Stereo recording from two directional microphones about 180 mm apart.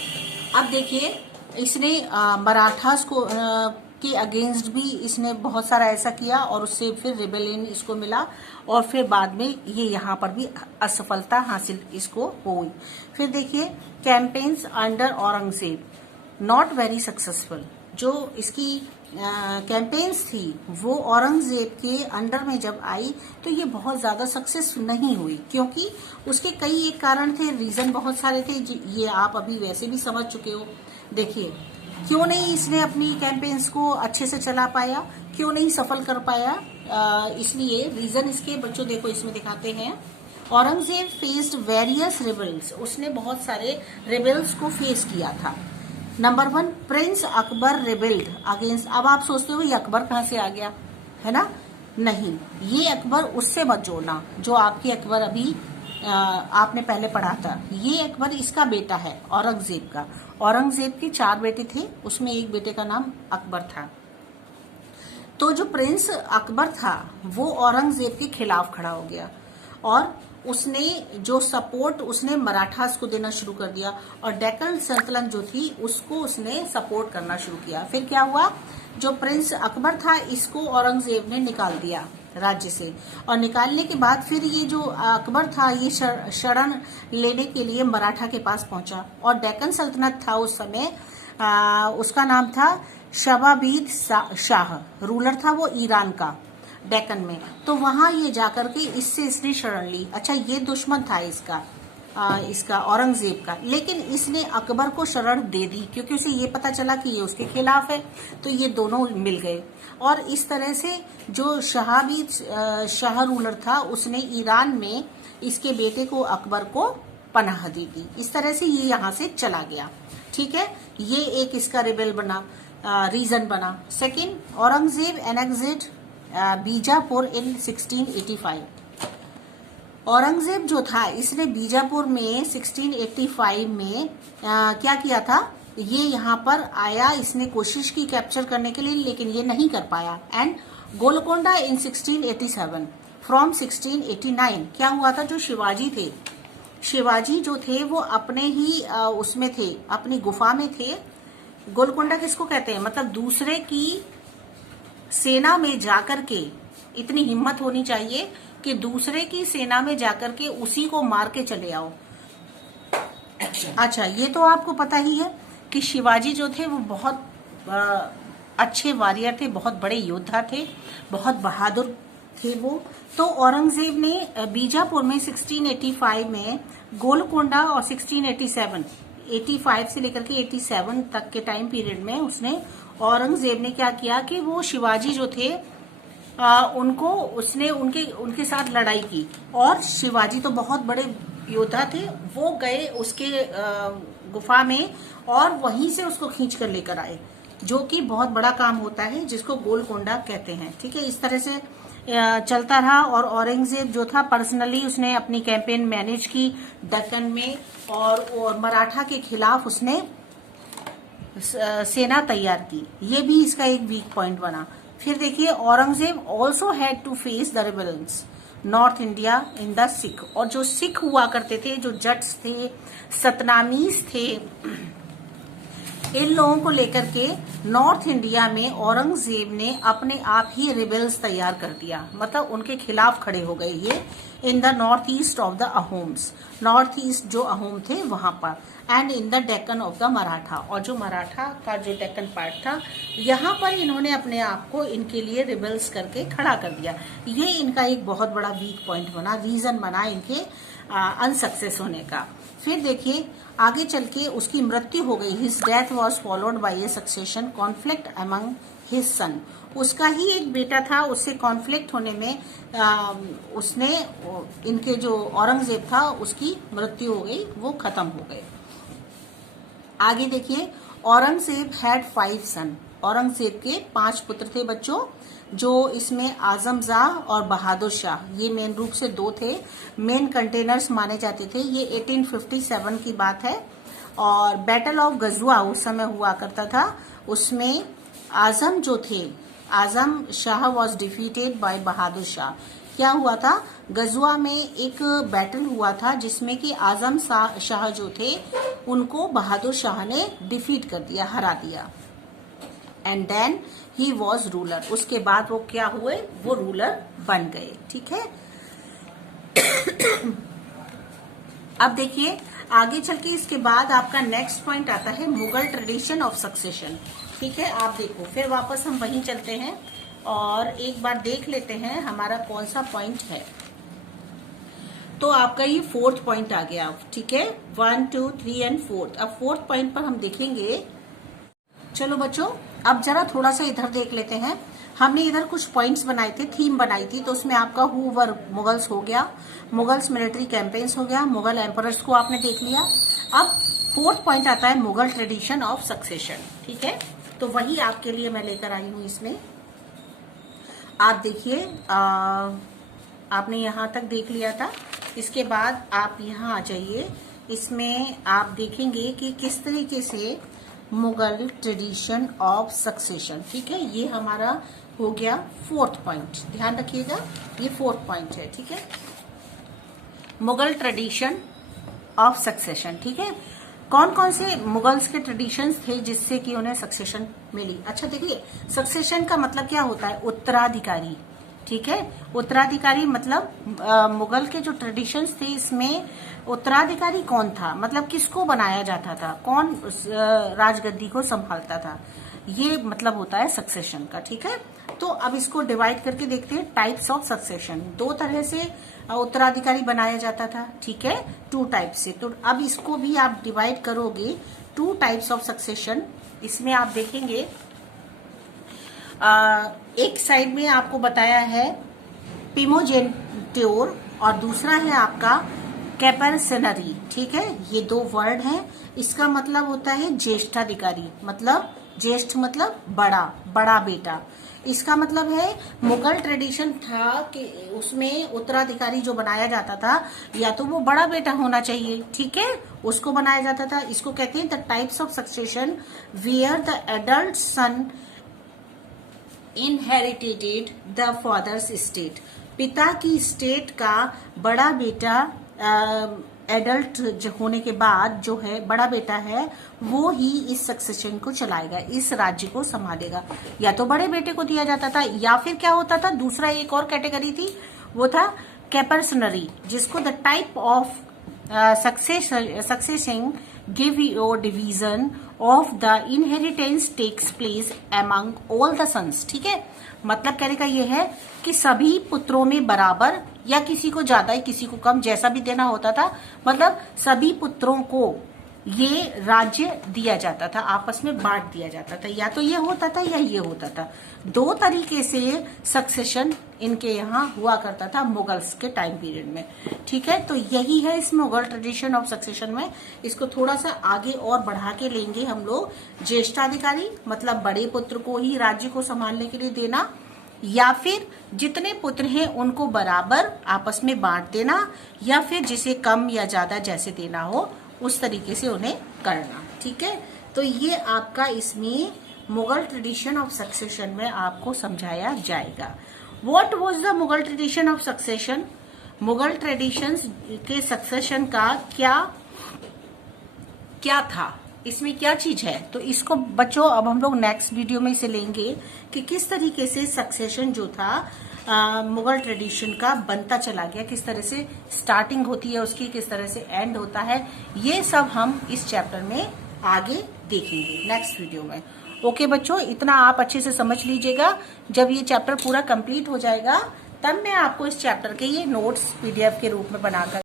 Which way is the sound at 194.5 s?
10° left (ahead or behind).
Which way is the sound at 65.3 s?
25° left (ahead or behind).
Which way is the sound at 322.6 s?
25° left (ahead or behind).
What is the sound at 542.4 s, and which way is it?
A woman's voice, 10° right (ahead or behind).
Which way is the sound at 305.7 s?
Centre (ahead or behind).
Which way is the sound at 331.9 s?
20° left (ahead or behind).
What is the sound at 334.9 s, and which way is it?
A woman's voice, 15° left (ahead or behind).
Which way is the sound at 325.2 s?
30° left (ahead or behind).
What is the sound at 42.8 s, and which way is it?
A woman's voice, centre (ahead or behind).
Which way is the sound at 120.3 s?
20° left (ahead or behind).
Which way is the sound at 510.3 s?
15° left (ahead or behind).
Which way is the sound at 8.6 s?
Centre (ahead or behind).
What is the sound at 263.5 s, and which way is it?
A woman's voice, 20° left (ahead or behind).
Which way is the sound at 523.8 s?
Centre (ahead or behind).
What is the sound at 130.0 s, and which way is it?
A woman's voice, 20° left (ahead or behind).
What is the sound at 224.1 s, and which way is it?
A woman's voice, centre (ahead or behind).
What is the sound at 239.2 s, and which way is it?
A woman's voice, 25° left (ahead or behind).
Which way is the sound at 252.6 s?
20° left (ahead or behind).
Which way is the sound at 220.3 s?
Centre (ahead or behind).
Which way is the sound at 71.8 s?
20° left (ahead or behind).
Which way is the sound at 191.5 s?
5° left (ahead or behind).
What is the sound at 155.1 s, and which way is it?
A woman's voice, 10° left (ahead or behind).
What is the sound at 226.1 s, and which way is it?
A woman's voice, 15° left (ahead or behind).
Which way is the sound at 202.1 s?
5° left (ahead or behind).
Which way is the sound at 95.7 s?
15° left (ahead or behind).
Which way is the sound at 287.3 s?
20° left (ahead or behind).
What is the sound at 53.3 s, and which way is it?
A woman's voice, 15° left (ahead or behind).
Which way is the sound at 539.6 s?
15° left (ahead or behind).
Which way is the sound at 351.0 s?
15° left (ahead or behind).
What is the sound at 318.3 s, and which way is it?
A woman's voice, 15° left (ahead or behind).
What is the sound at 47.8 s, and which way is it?
A woman's voice, 15° left (ahead or behind).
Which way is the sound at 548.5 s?
15° right (ahead or behind).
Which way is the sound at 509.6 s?
45° left (ahead or behind).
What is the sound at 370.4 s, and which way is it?
A woman's voice, 10° left (ahead or behind).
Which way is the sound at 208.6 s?
20° left (ahead or behind).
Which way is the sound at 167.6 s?
10° left (ahead or behind).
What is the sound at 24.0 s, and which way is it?
A woman's voice, 15° left (ahead or behind).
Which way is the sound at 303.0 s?
20° left (ahead or behind).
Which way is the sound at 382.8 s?
10° left (ahead or behind).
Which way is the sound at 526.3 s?
10° left (ahead or behind).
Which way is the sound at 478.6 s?
10° left (ahead or behind).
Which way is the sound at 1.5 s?
25° left (ahead or behind).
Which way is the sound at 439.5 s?
20° left (ahead or behind).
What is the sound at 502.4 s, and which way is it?
A woman's voice, 5° left (ahead or behind).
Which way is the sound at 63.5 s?
10° left (ahead or behind).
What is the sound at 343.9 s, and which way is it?
A woman's voice, 20° left (ahead or behind).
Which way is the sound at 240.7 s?
Centre (ahead or behind).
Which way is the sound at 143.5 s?
20° left (ahead or behind).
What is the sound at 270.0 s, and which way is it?
A woman's voice, 20° left (ahead or behind).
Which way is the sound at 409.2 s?
10° left (ahead or behind).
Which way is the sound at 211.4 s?
Centre (ahead or behind).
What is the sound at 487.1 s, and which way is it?
A woman's voice, 15° left (ahead or behind).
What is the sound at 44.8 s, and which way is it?
A woman's voice, 20° left (ahead or behind).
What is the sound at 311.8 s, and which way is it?
A woman's voice, 10° left (ahead or behind).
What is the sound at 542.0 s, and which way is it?
A woman's voice, centre (ahead or behind).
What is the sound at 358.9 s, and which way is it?
A woman's voice, 10° left (ahead or behind).